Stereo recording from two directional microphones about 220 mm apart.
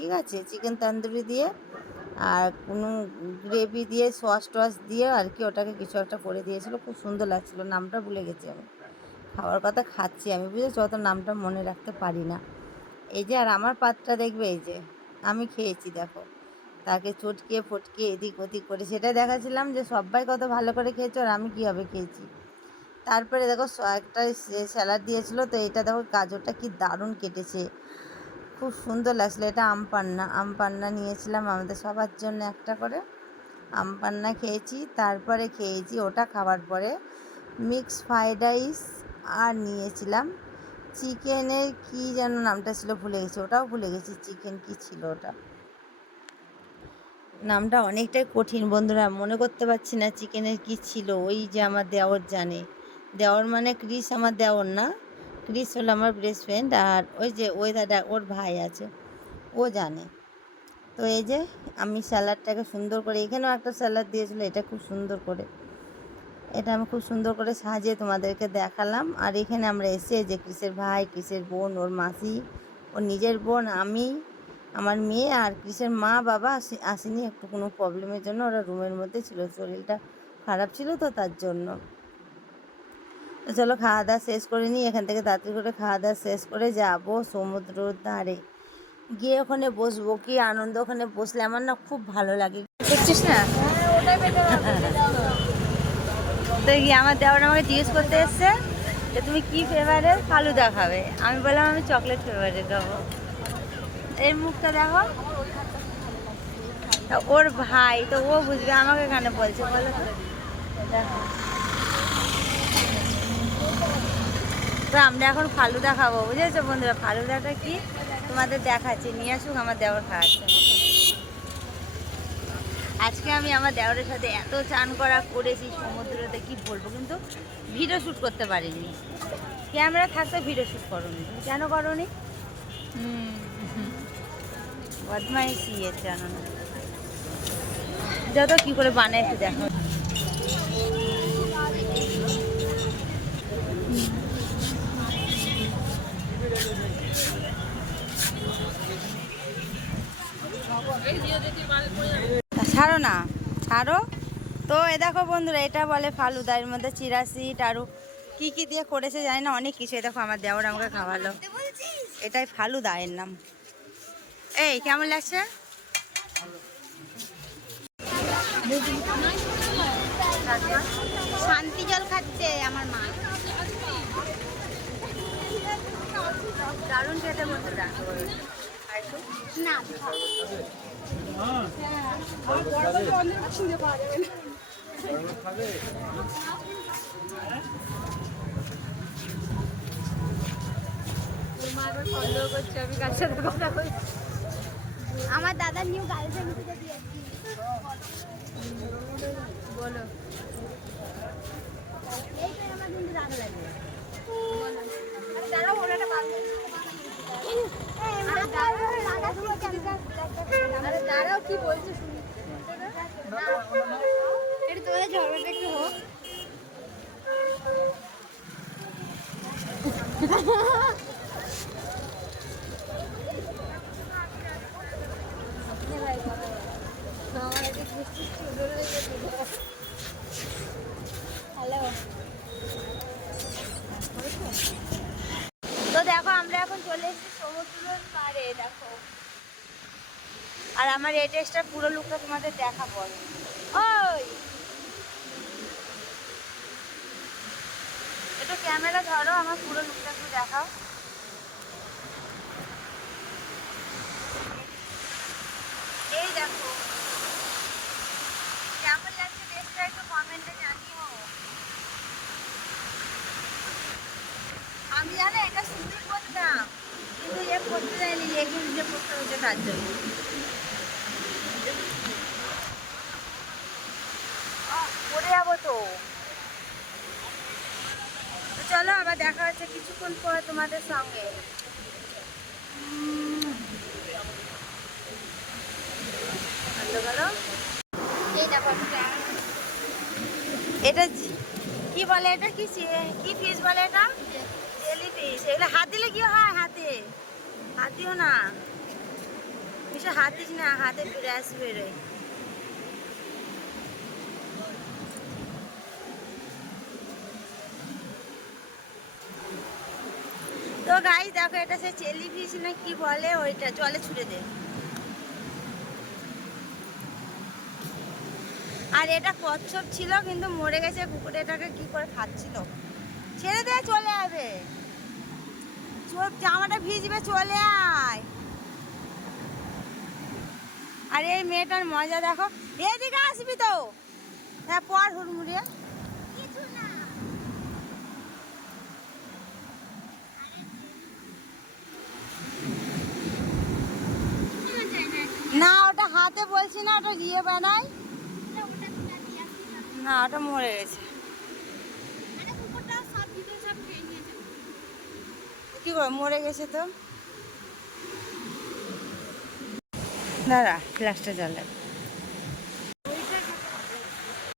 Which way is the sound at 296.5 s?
10° left (ahead or behind).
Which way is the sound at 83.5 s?
10° left (ahead or behind).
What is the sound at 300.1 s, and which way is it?
A woman's voice, centre (ahead or behind).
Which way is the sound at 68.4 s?
15° left (ahead or behind).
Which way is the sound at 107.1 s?
5° left (ahead or behind).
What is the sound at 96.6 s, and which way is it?
Speech, 5° left (ahead or behind).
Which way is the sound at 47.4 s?
20° left (ahead or behind).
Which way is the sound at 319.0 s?
Centre (ahead or behind).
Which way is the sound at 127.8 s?
Centre (ahead or behind).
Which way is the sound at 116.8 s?
5° left (ahead or behind).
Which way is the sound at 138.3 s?
Centre (ahead or behind).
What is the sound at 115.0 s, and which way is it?
Speech, 5° right (ahead or behind).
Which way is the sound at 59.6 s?
15° left (ahead or behind).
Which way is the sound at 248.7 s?
5° left (ahead or behind).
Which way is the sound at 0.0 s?
20° left (ahead or behind).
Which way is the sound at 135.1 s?
5° left (ahead or behind).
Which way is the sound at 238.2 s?
25° left (ahead or behind).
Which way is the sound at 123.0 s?
5° left (ahead or behind).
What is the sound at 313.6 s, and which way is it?
A woman's voice, centre (ahead or behind).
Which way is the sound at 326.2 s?
10° right (ahead or behind).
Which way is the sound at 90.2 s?
10° left (ahead or behind).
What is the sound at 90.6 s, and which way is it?
Speech, 20° left (ahead or behind).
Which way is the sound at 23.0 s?
20° left (ahead or behind).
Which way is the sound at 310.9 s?
Centre (ahead or behind).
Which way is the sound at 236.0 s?
5° left (ahead or behind).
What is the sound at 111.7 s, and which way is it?
Vehicle, 20° right (ahead or behind).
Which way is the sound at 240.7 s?
Centre (ahead or behind).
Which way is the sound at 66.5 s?
15° left (ahead or behind).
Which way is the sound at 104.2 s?
15° left (ahead or behind).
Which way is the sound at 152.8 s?
5° right (ahead or behind).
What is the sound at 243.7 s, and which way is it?
Speech, 5° left (ahead or behind).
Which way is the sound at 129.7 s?
5° left (ahead or behind).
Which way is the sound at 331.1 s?
5° right (ahead or behind).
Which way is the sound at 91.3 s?
20° left (ahead or behind).